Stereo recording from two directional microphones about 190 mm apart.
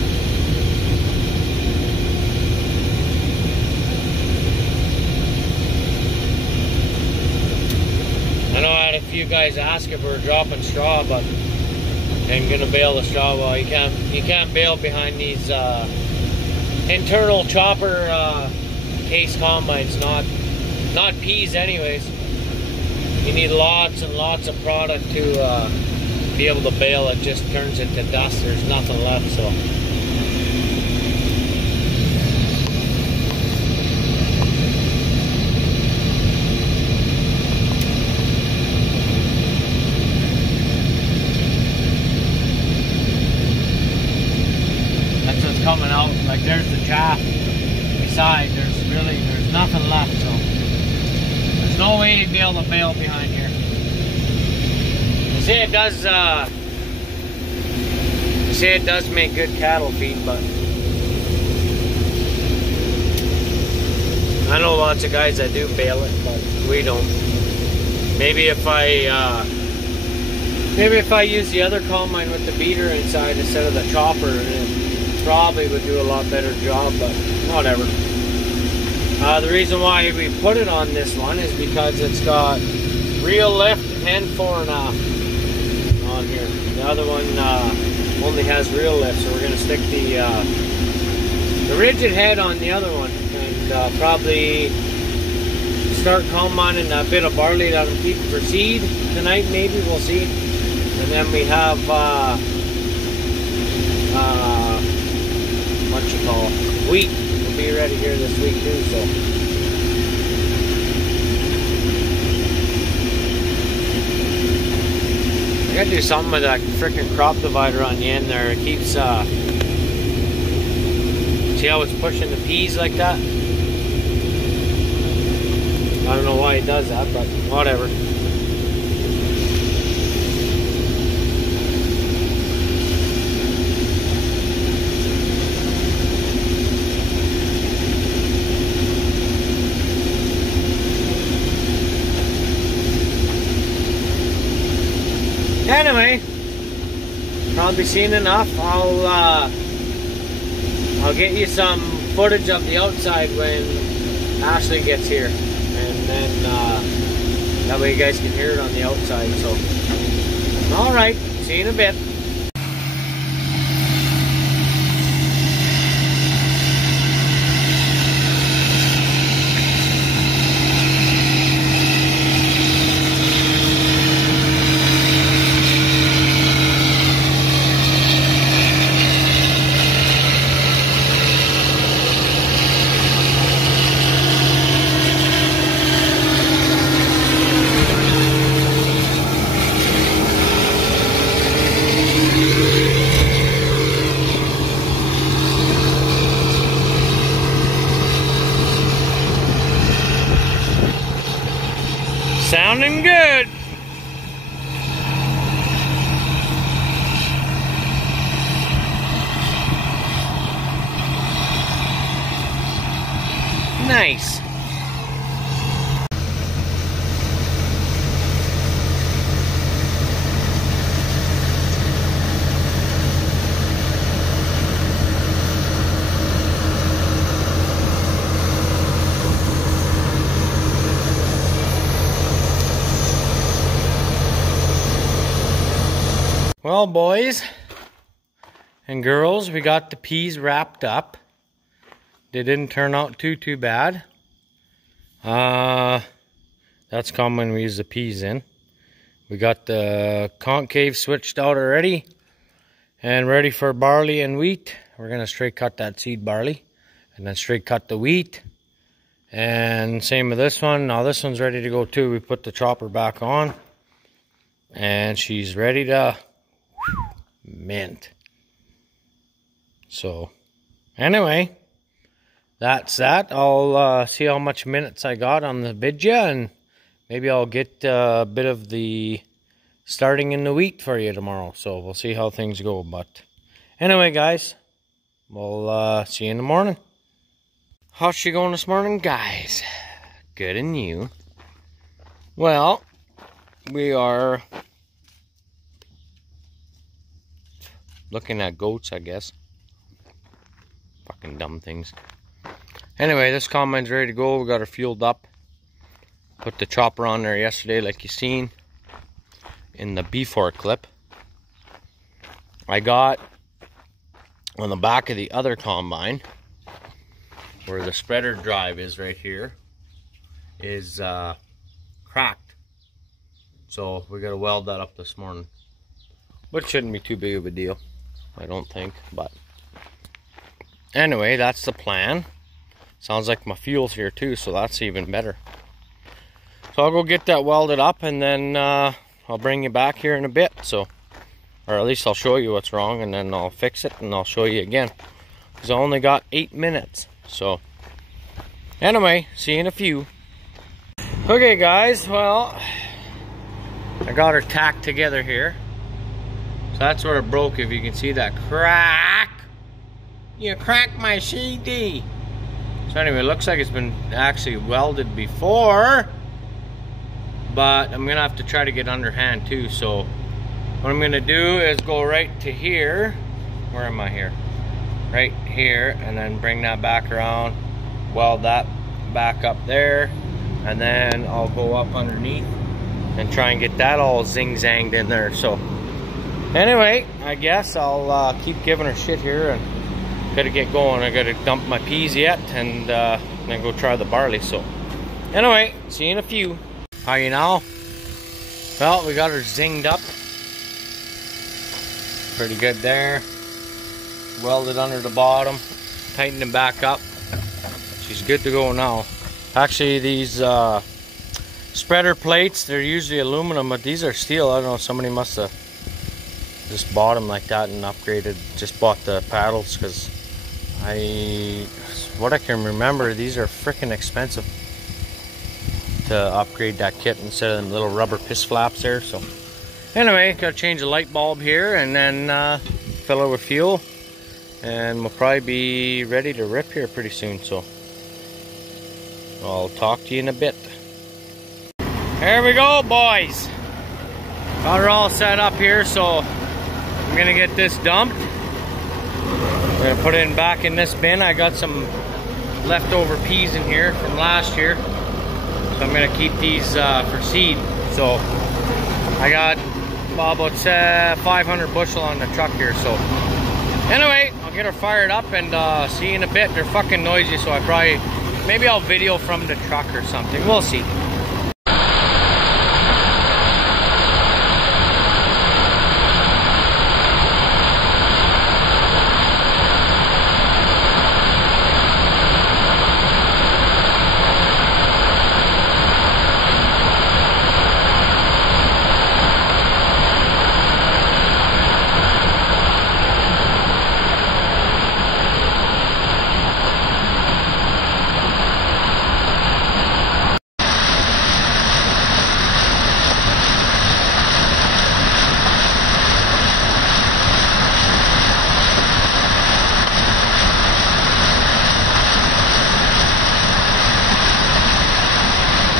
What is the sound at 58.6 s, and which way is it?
Speech, 5° left (ahead or behind).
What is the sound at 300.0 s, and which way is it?
Walk, 5° left (ahead or behind).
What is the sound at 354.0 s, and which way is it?
Speech, 10° left (ahead or behind).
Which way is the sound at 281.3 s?
10° right (ahead or behind).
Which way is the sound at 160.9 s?
15° right (ahead or behind).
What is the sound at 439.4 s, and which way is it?
Speech, centre (ahead or behind).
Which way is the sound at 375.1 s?
Centre (ahead or behind).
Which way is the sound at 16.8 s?
50° left (ahead or behind).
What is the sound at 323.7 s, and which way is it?
Speech, 15° left (ahead or behind).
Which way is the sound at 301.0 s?
5° left (ahead or behind).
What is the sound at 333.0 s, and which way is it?
Speech, centre (ahead or behind).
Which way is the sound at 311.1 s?
10° left (ahead or behind).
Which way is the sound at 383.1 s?
5° left (ahead or behind).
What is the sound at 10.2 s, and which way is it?
Speech, 50° left (ahead or behind).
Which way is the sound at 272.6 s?
5° left (ahead or behind).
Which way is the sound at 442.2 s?
Centre (ahead or behind).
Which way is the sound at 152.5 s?
25° right (ahead or behind).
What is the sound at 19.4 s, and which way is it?
Speech, 50° left (ahead or behind).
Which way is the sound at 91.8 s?
15° right (ahead or behind).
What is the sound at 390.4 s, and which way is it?
Speech, 5° right (ahead or behind).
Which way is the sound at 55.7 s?
15° left (ahead or behind).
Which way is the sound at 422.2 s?
Centre (ahead or behind).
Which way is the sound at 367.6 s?
10° left (ahead or behind).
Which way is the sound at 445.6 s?
5° left (ahead or behind).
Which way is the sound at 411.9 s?
5° right (ahead or behind).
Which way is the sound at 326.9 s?
25° left (ahead or behind).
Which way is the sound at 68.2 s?
5° left (ahead or behind).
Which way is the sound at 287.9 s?
Centre (ahead or behind).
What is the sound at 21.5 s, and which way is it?
Speech, 45° left (ahead or behind).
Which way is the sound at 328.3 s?
5° left (ahead or behind).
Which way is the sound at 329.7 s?
Centre (ahead or behind).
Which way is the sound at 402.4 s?
5° right (ahead or behind).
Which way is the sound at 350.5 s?
10° left (ahead or behind).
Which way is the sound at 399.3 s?
15° right (ahead or behind).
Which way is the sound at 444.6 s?
10° left (ahead or behind).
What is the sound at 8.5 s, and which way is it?
Vehicle, 50° left (ahead or behind).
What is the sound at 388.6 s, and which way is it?
Speech, 10° left (ahead or behind).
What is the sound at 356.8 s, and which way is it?
Speech, centre (ahead or behind).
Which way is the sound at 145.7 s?
10° right (ahead or behind).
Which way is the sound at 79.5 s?
Centre (ahead or behind).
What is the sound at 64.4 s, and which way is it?
Speech, 5° left (ahead or behind).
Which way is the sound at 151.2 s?
5° right (ahead or behind).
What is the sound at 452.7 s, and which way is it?
Speech, 5° left (ahead or behind).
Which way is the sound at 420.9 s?
Centre (ahead or behind).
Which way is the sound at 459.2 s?
5° left (ahead or behind).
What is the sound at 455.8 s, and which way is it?
Speech, 10° left (ahead or behind).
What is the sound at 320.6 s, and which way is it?
Speech, 15° left (ahead or behind).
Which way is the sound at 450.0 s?
10° left (ahead or behind).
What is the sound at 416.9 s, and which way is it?
Speech, 15° right (ahead or behind).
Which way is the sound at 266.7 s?
Centre (ahead or behind).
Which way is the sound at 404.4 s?
5° right (ahead or behind).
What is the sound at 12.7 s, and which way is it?
Speech, 45° left (ahead or behind).